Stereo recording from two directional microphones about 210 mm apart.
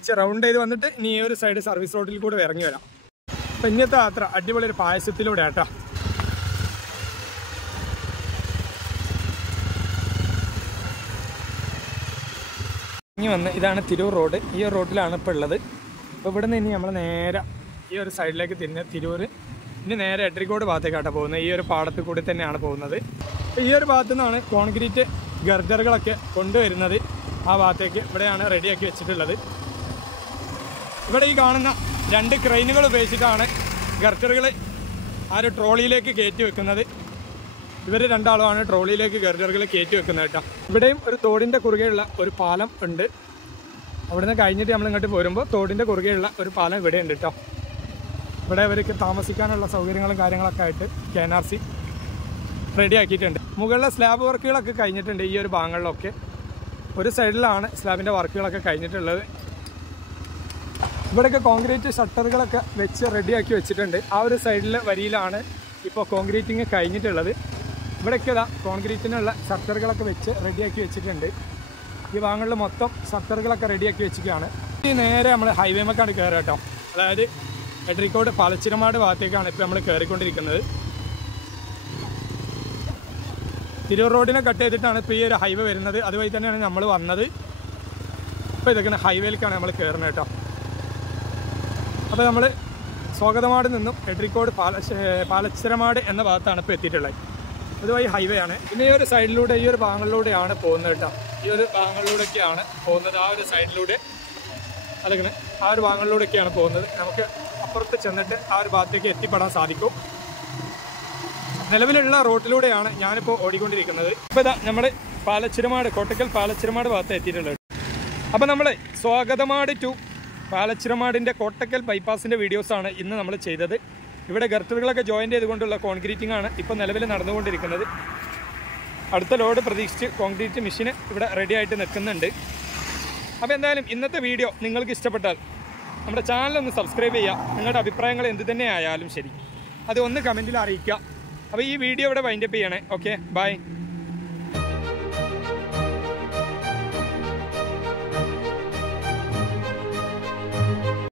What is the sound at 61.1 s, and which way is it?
Speech, 25° left (ahead or behind).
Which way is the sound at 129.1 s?
5° left (ahead or behind).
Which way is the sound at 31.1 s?
25° left (ahead or behind).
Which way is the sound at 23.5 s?
20° left (ahead or behind).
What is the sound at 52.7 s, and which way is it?
Speech, 30° left (ahead or behind).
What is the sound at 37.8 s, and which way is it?
Speech, 25° left (ahead or behind).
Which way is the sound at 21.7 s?
5° right (ahead or behind).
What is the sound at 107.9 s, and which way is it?
Speech, 20° left (ahead or behind).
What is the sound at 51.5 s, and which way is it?
Speech, 30° left (ahead or behind).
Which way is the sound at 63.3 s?
Centre (ahead or behind).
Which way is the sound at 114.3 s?
Centre (ahead or behind).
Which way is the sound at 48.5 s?
15° left (ahead or behind).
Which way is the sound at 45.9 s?
20° left (ahead or behind).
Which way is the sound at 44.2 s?
20° left (ahead or behind).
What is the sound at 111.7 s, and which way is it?
Speech, 25° left (ahead or behind).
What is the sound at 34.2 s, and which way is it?
Speech, 25° left (ahead or behind).